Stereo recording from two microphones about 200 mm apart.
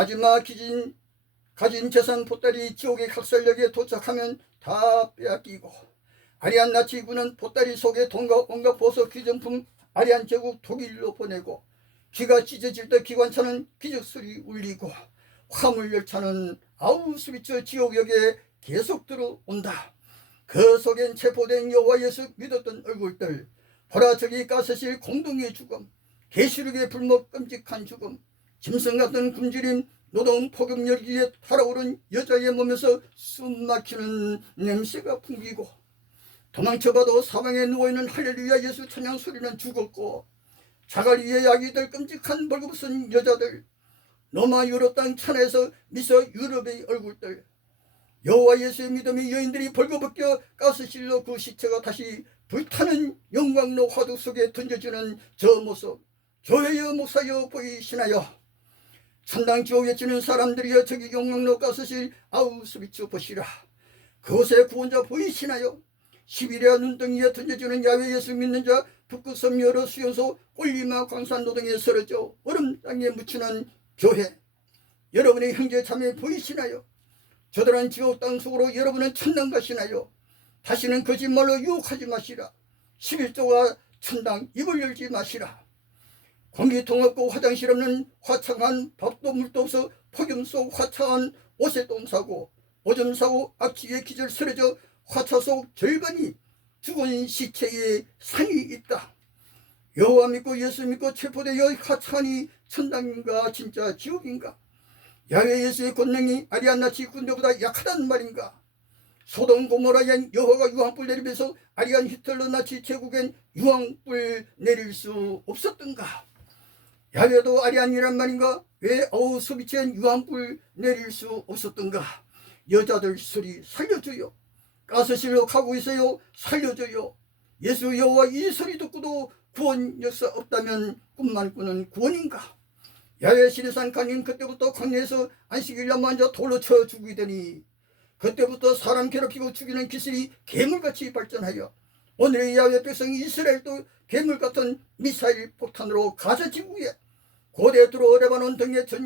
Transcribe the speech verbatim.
아줌마 기진 가진 재산 보따리 지옥의 각설역에 도착하면 다 빼앗기고 아리안 나치군은 보따리 속에 돈과 온갖 보석 귀정품 아리안 제국 독일로 보내고 귀가 찢어질 때 기관차는 기적소리 울리고 화물열차는 아우슈비츠 지옥역에 계속 들어온다. 그 속엔 체포된 여호와 예수 믿었던 얼굴들, 보라 저기 가스실 공동의 죽음, 계시록의 불목 끔찍한 죽음, 짐승 같은 굶주림, 노동 폭염 열기에 달아오른 여자의 몸에서 숨막히는 냄새가 풍기고 도망쳐봐도 사방에 누워있는 할렐루야 예수 찬양 소리는 죽었고 자갈 위에 아기들 끔찍한 벌거벗은 여자들, 로마 유럽 땅 천하에서 미서 유럽의 얼굴들, 여호와 예수의 믿음의 여인들이 벌거벗겨 가스실로 그 시체가 다시 불타는 영광로 화두 속에 던져지는 저 모습, 교회여 목사여 보이시나요? 천당 지옥에 지는 사람들이여 저기 영광로 가스실 아우슈비츠 보시라. 그곳에 구원자 보이시나요? 시베리아 눈덩이에 던져지는 야훼 예수 믿는 자 북극섬 여러 수용소 꼴리마 광산 노동에 쓰러져 얼음 땅에 묻히는 교회, 여러분의 형제 자매 보이시나요? 저들은 지옥 땅 속으로 여러분은 천당 가시나요? 다시는 거짓말로 유혹하지 마시라. 십일조와 천당 입을 열지 마시라. 공기통 없고 화장실 없는 화창한 밥도 물도 없어 폭염 속 화창한 옷에 똥 싸고 오줌 싸고 악취에 기절 쓰러져 화차 속 절반이 죽은 시체에 산이 있다. 여호와 믿고 예수 믿고 체포되어 화창하니 천당인가 진짜 지옥인가? 야훼 예수의 권능이 아리안 나치 군대보다 약하단 말인가? 소돔 고모라엔 여호와가 유황불 내리면서 아리안 히틀러 나치 제국엔 유황불 내릴 수 없었던가? 야훼도 아리안이란 말인가? 왜 아우슈비츠엔 유황불 내릴 수 없었던가? 여자들 소리 살려줘요. 가스실로 가고 있어요. 살려줘요. 예수 여호와 이 소리 듣고도 구원 역사 없다면 꿈만 꾸는 구원인가? 야훼 시리산 강인 그때부터 광야에서 안식일 날 앉아 돌로 쳐 죽이더니 그때부터 사람 괴롭히고 죽이는 기술이 괴물같이 발전하여 오늘의 야훼 백성 이스라엘도 괴물같은 미사일 폭탄으로 가자 지구에 고대 들어 레바논 등의 전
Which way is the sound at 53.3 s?
50° right (ahead or behind).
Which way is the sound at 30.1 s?
50° right (ahead or behind).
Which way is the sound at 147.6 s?
50° right (ahead or behind).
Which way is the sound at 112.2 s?
50° right (ahead or behind).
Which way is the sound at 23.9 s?
45° right (ahead or behind).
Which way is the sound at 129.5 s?
50° right (ahead or behind).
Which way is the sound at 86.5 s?
50° right (ahead or behind).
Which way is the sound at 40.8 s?
50° right (ahead or behind).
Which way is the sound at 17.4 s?
50° right (ahead or behind).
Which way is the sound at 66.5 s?
45° right (ahead or behind).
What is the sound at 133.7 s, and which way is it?
Speech, 50° right (ahead or behind).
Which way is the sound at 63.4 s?
45° right (ahead or behind).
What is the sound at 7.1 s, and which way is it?
Speech, 45° right (ahead or behind).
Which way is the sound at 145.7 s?
45° right (ahead or behind).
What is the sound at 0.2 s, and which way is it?
Speech, 45° right (ahead or behind).